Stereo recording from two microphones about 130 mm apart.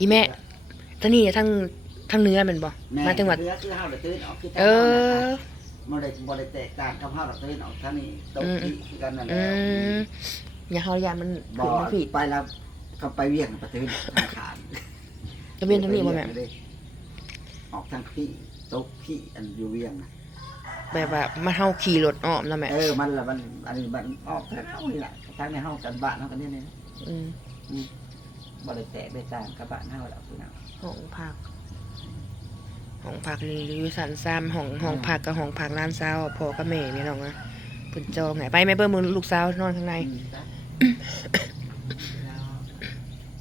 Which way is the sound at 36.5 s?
Centre (ahead or behind).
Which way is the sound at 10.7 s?
35° right (ahead or behind).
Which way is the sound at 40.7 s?
40° right (ahead or behind).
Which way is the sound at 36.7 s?
20° right (ahead or behind).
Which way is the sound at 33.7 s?
15° right (ahead or behind).